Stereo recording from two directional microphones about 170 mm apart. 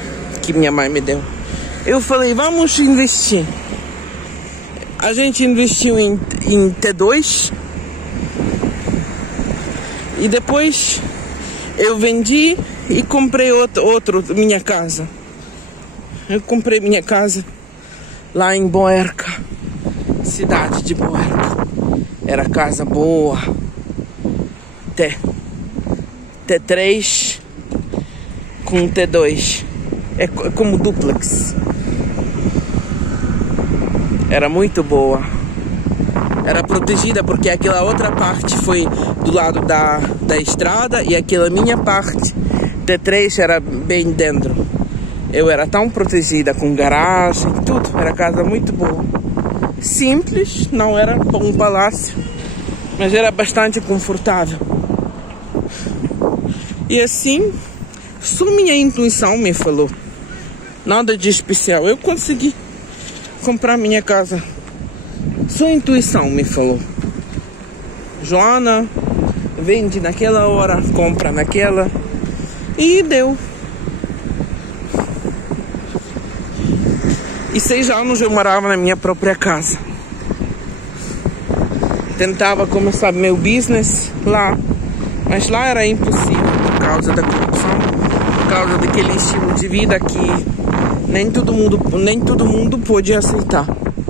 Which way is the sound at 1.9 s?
15° left (ahead or behind).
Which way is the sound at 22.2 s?
10° right (ahead or behind).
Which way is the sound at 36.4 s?
30° left (ahead or behind).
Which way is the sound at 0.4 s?
20° left (ahead or behind).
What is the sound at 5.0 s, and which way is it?
Speech, 40° left (ahead or behind).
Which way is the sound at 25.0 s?
10° left (ahead or behind).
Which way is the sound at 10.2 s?
30° left (ahead or behind).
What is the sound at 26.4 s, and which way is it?
Speech, 10° left (ahead or behind).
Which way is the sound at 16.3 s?
50° left (ahead or behind).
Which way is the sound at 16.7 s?
40° left (ahead or behind).